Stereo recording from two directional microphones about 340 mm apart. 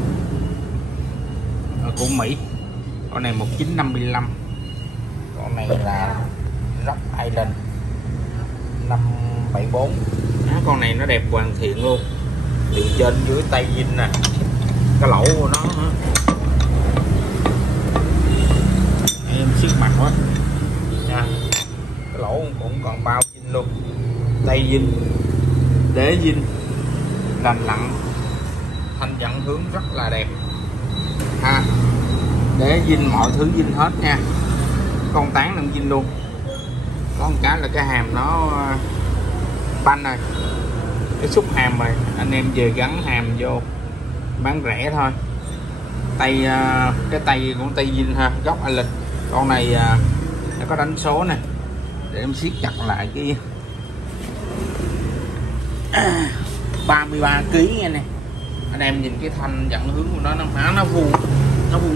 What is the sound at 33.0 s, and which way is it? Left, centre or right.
Speech, centre.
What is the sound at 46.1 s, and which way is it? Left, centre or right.
Speech, centre.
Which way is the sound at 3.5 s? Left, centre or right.
Right.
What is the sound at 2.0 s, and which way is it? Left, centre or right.
Speech, centre.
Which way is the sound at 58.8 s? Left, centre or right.
Centre.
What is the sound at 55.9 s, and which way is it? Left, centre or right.
Speech, centre.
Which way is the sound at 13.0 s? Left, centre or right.
Centre.